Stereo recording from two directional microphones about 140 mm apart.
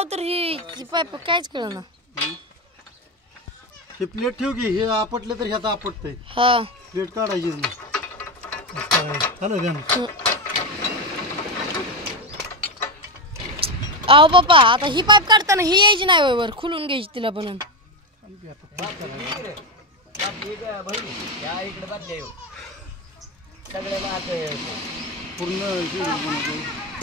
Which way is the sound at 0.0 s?
50° right (ahead or behind).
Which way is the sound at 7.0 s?
25° right (ahead or behind).